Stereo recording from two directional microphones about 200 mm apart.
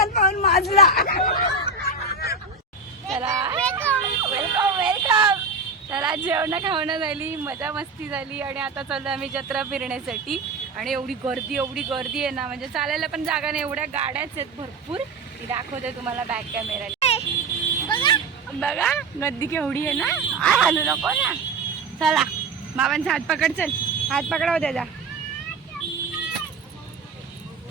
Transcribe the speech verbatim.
पाहून माजला. चला वेलकम वेलकम. चला जेवण खावणं झाली, मजा मस्ती झाली आणि आता चाललो आम्ही जत्रा फिरण्यासाठी. आणि एवढी गर्दी एवढी गर्दी आहे ना, म्हणजे चालायला पण जागा नाही, एवढ्या गाड्याच आहेत भरपूर. मी दाखवते तुम्हाला बॅक कॅमेरा. बघा गर्दी केवढी आहे ना. आ हालू नको ना. चला बाबांचा हात पकड. चल हात पकडाव त्याचा.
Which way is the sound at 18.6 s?
Centre (ahead or behind).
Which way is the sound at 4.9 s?
5° right (ahead or behind).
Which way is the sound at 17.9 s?
25° left (ahead or behind).